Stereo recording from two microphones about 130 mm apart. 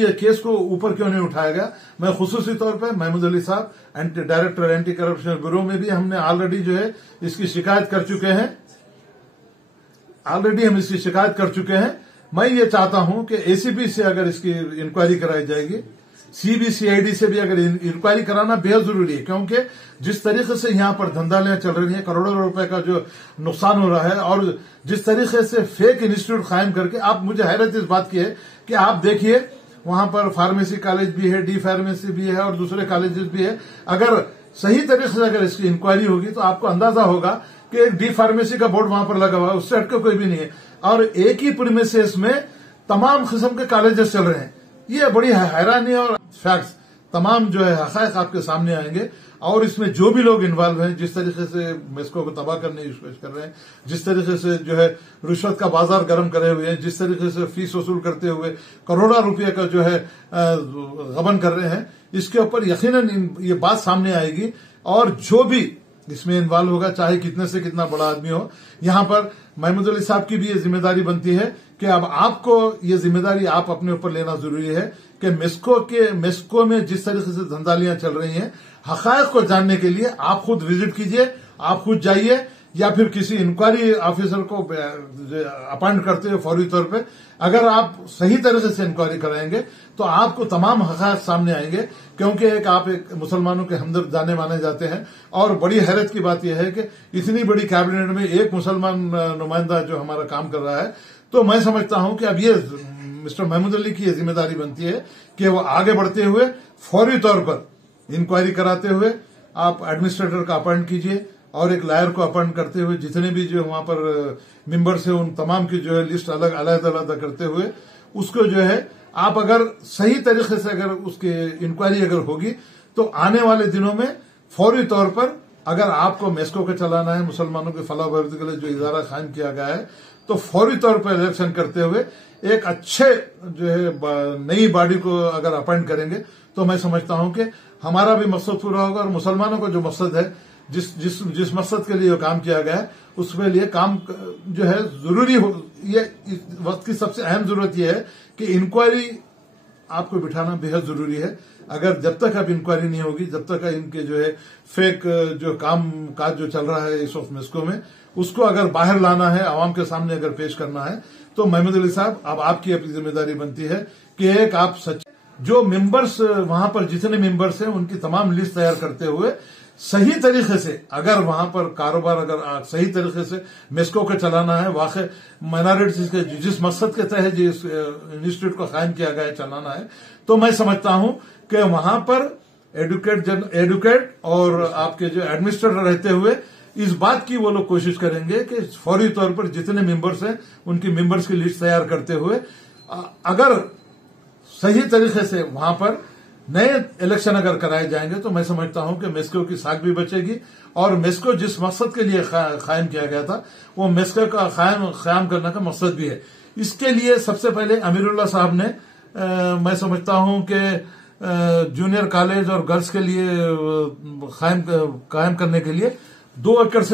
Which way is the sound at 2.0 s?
Centre (ahead or behind).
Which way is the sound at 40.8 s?
Centre (ahead or behind).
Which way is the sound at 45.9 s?
Centre (ahead or behind).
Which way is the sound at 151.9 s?
Centre (ahead or behind).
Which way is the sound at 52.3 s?
Centre (ahead or behind).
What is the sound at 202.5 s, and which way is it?
A man's voice, 35° left (ahead or behind).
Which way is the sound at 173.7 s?
Centre (ahead or behind).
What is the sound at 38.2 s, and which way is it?
A man's voice, 5° left (ahead or behind).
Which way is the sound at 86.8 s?
Centre (ahead or behind).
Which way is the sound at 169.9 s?
Centre (ahead or behind).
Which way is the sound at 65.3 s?
Centre (ahead or behind).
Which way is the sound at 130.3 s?
Centre (ahead or behind).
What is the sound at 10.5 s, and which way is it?
Speech, centre (ahead or behind).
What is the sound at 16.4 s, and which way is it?
Speech, centre (ahead or behind).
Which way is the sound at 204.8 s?
Centre (ahead or behind).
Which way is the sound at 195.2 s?
Centre (ahead or behind).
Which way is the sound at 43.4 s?
Centre (ahead or behind).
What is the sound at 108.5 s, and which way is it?
A man's voice, centre (ahead or behind).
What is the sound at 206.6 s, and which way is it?
A man's voice, centre (ahead or behind).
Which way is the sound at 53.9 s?
Centre (ahead or behind).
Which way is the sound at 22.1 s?
Centre (ahead or behind).